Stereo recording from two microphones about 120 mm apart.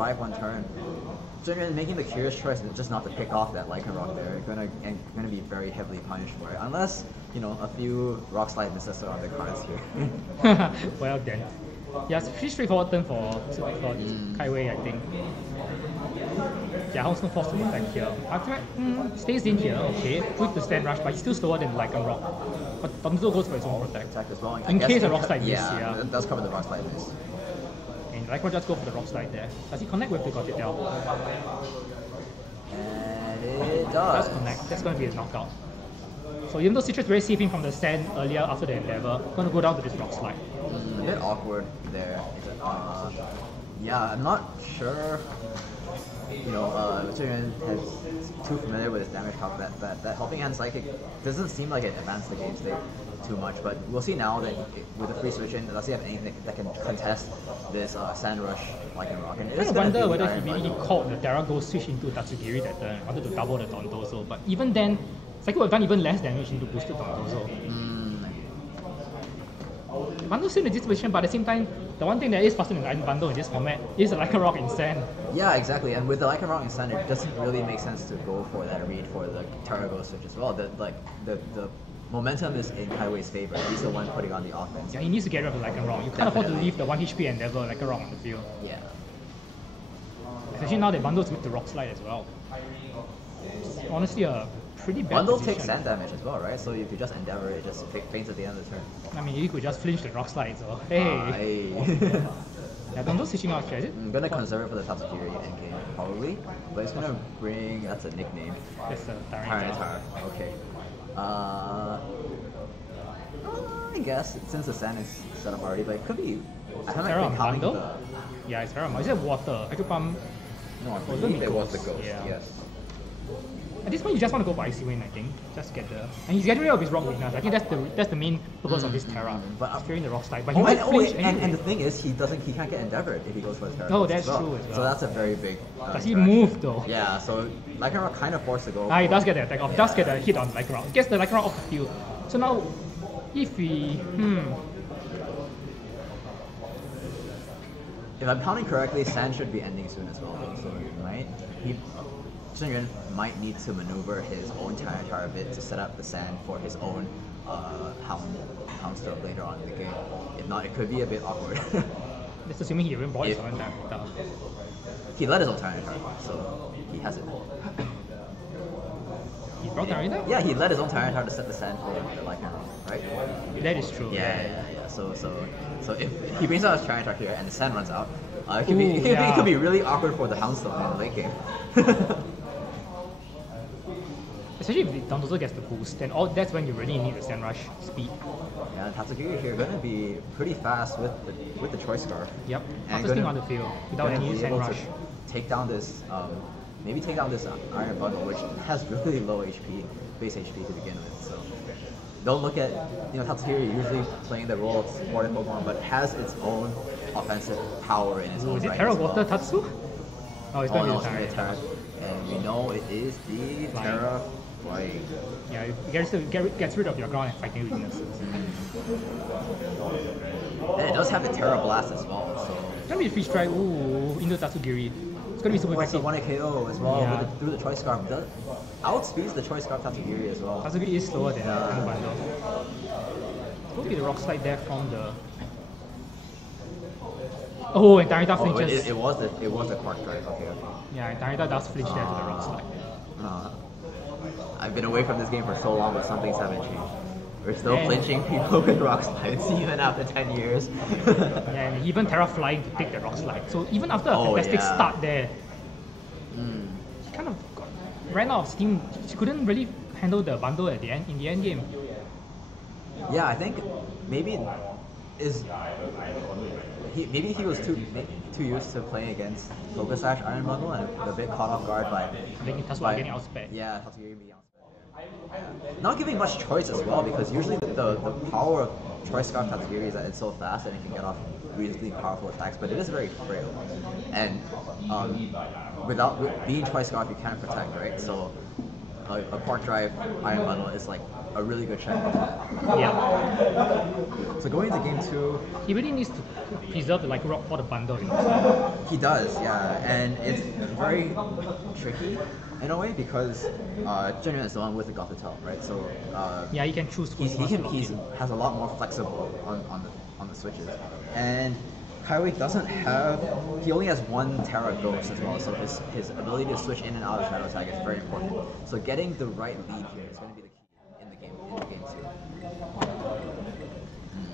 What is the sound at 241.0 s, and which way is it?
Speech, 5° left (ahead or behind).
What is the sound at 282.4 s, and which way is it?
A man's voice, 20° right (ahead or behind).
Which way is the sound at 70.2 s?
Centre (ahead or behind).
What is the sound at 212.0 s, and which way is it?
Speech, 10° right (ahead or behind).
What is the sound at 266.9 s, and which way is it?
Speech, 20° right (ahead or behind).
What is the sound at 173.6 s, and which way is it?
Speech, centre (ahead or behind).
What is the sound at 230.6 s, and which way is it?
Speech, centre (ahead or behind).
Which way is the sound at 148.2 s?
20° right (ahead or behind).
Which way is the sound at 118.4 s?
Centre (ahead or behind).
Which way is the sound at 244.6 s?
20° right (ahead or behind).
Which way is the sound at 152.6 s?
25° right (ahead or behind).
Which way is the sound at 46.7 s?
25° right (ahead or behind).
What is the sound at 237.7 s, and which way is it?
Speech, 5° left (ahead or behind).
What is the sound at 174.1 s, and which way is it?
Speech, 20° right (ahead or behind).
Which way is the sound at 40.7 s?
25° right (ahead or behind).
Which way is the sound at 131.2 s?
20° right (ahead or behind).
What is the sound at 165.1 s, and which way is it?
Speech, 20° right (ahead or behind).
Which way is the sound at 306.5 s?
Centre (ahead or behind).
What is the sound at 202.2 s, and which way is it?
Speech, 20° right (ahead or behind).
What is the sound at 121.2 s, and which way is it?
Speech, 20° right (ahead or behind).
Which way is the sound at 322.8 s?
20° left (ahead or behind).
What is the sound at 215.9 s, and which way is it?
Speech, centre (ahead or behind).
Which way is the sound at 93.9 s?
5° left (ahead or behind).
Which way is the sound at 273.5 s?
20° right (ahead or behind).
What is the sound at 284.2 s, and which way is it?
A man's voice, 20° right (ahead or behind).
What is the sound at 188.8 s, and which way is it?
Speech, 20° right (ahead or behind).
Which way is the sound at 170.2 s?
20° right (ahead or behind).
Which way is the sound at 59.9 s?
Centre (ahead or behind).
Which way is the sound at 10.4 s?
Centre (ahead or behind).